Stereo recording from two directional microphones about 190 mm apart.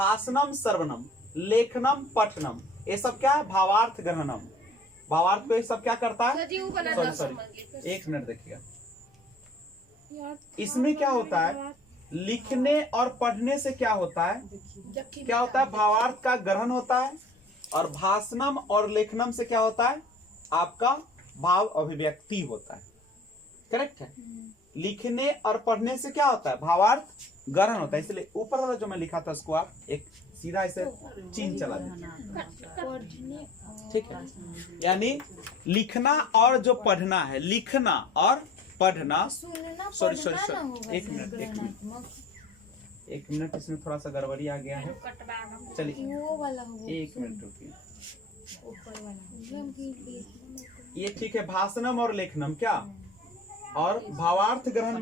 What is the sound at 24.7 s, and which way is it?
Speech, 20° left (ahead or behind).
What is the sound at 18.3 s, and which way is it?
Speech, 20° left (ahead or behind).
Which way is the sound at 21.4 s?
25° left (ahead or behind).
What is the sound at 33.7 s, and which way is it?
A woman's voice, 20° left (ahead or behind).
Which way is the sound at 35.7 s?
60° left (ahead or behind).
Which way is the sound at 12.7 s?
10° left (ahead or behind).